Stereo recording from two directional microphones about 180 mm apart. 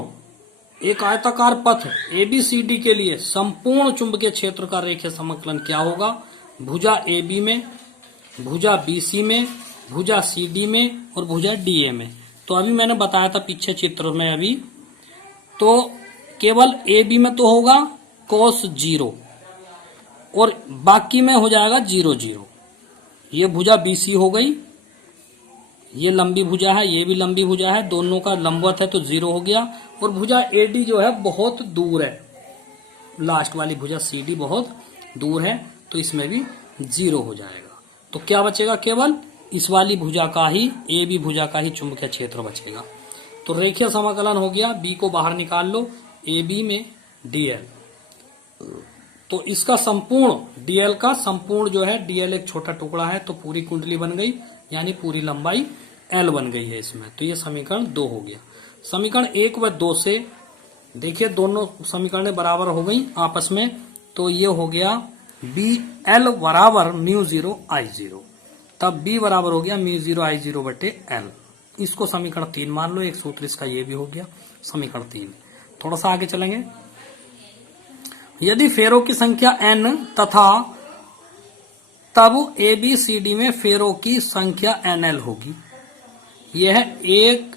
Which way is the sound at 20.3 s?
30° right (ahead or behind).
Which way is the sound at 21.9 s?
30° right (ahead or behind).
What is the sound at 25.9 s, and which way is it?
A man's voice, 25° right (ahead or behind).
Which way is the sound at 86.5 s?
20° right (ahead or behind).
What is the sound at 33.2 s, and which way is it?
A man's voice, 25° right (ahead or behind).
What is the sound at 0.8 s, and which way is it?
A man's voice, 25° right (ahead or behind).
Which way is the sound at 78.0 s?
15° right (ahead or behind).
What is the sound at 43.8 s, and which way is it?
Speech, 25° right (ahead or behind).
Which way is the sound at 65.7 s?
20° right (ahead or behind).